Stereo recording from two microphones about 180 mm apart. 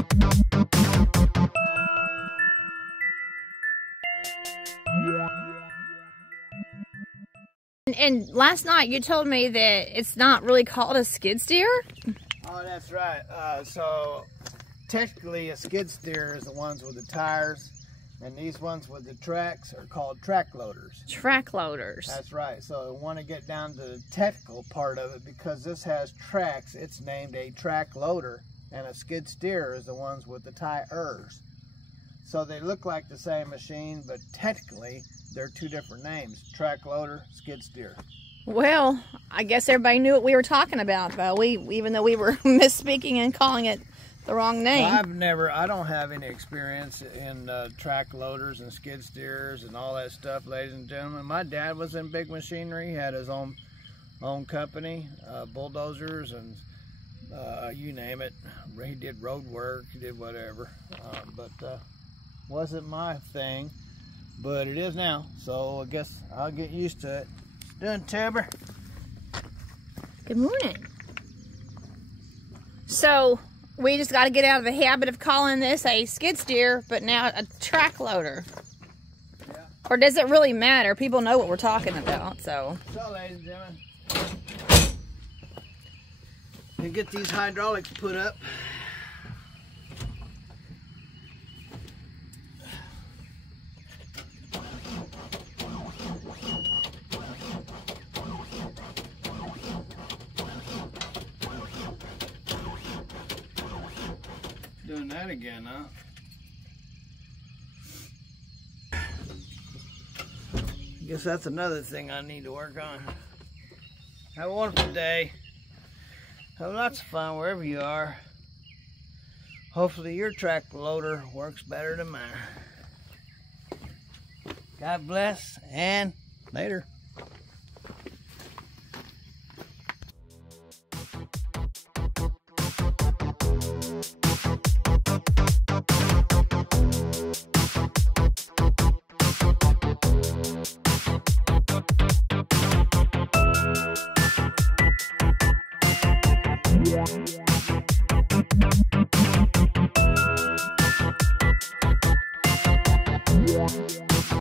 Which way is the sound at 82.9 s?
15° left (ahead or behind).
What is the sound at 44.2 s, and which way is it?
A woman's voice, 15° right (ahead or behind).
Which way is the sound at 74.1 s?
10° right (ahead or behind).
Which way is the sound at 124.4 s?
Centre (ahead or behind).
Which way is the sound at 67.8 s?
Centre (ahead or behind).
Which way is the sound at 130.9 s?
Centre (ahead or behind).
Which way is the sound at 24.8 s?
30° right (ahead or behind).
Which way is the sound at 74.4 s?
Centre (ahead or behind).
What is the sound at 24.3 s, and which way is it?
A woman's voice, 15° right (ahead or behind).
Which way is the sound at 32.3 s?
20° right (ahead or behind).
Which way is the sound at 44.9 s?
35° right (ahead or behind).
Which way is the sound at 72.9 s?
15° right (ahead or behind).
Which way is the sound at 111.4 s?
15° left (ahead or behind).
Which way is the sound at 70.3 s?
15° right (ahead or behind).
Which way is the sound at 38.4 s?
10° right (ahead or behind).